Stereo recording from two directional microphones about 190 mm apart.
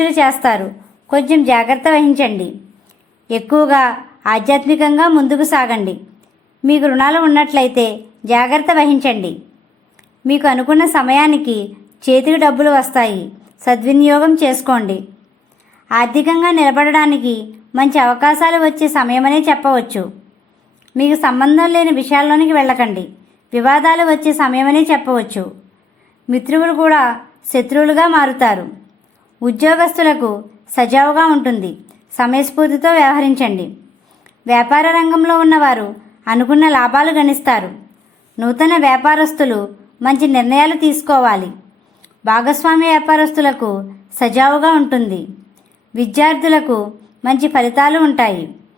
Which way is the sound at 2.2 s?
10° right (ahead or behind).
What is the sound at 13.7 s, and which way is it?
A woman's voice, 15° right (ahead or behind).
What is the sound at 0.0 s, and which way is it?
A woman's voice, centre (ahead or behind).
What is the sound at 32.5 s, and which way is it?
A woman's voice, centre (ahead or behind).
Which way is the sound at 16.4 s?
Centre (ahead or behind).